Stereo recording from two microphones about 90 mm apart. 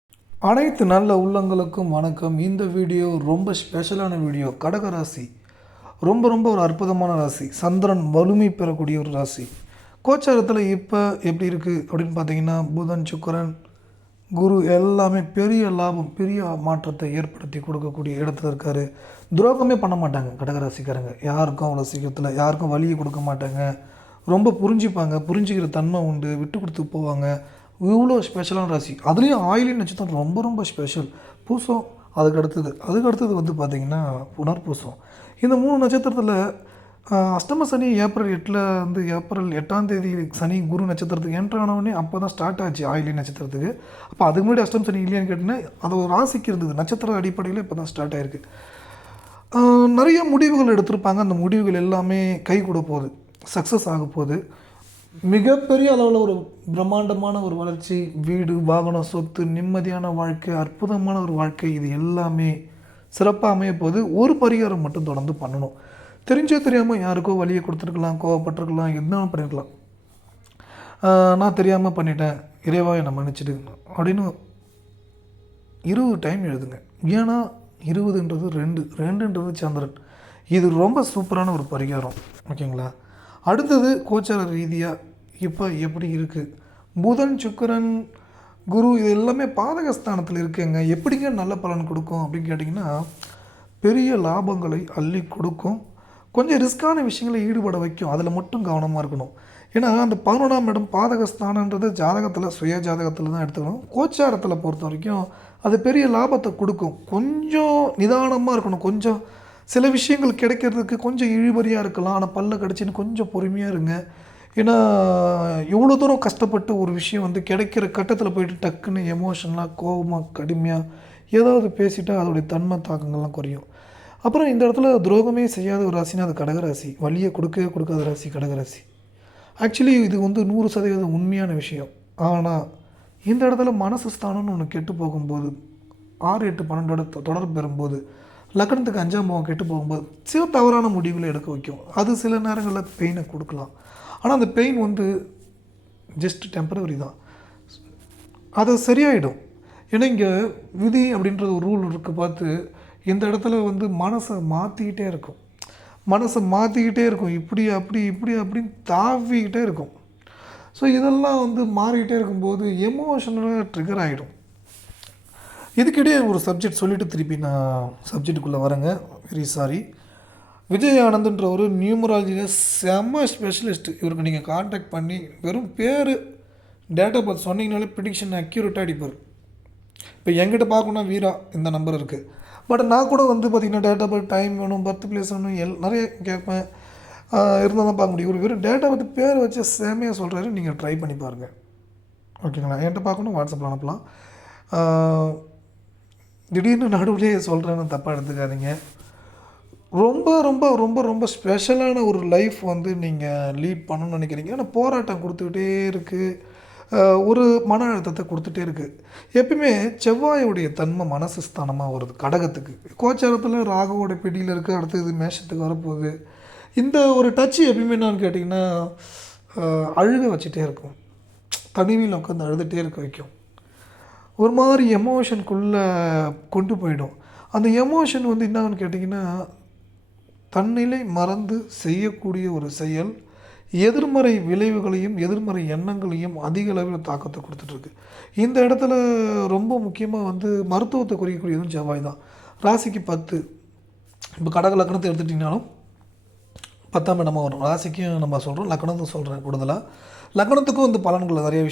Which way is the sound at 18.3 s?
25° left (ahead or behind).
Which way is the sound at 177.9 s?
15° right (ahead or behind).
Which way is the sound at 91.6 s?
5° right (ahead or behind).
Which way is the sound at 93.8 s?
25° left (ahead or behind).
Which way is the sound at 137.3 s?
10° right (ahead or behind).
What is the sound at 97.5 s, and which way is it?
Speech, 15° left (ahead or behind).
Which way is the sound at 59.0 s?
5° left (ahead or behind).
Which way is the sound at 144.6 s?
15° right (ahead or behind).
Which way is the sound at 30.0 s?
45° left (ahead or behind).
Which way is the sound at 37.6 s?
10° left (ahead or behind).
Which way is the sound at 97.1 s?
Centre (ahead or behind).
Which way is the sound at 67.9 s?
5° right (ahead or behind).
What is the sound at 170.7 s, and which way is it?
Speech, 10° right (ahead or behind).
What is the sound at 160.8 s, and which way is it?
Speech, 20° right (ahead or behind).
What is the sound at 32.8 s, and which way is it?
Speech, 25° left (ahead or behind).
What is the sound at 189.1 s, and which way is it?
Speech, 30° left (ahead or behind).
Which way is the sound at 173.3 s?
25° right (ahead or behind).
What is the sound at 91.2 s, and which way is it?
Speech, 10° right (ahead or behind).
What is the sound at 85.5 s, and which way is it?
Speech, 15° left (ahead or behind).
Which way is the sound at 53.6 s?
20° left (ahead or behind).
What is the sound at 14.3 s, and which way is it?
Speech, 40° left (ahead or behind).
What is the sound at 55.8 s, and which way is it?
A man's voice, 70° right (ahead or behind).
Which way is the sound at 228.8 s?
10° left (ahead or behind).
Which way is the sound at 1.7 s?
60° right (ahead or behind).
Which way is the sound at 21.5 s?
45° left (ahead or behind).